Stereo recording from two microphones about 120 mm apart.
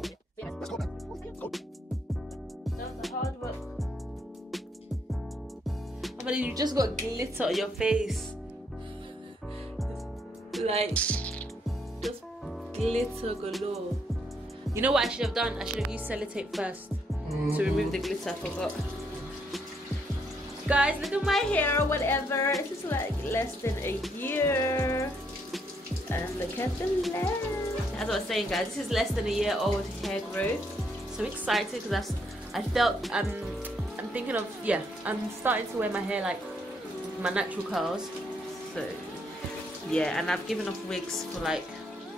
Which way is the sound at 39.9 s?
5° left (ahead or behind).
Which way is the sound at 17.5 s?
10° right (ahead or behind).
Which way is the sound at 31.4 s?
Centre (ahead or behind).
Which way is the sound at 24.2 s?
20° left (ahead or behind).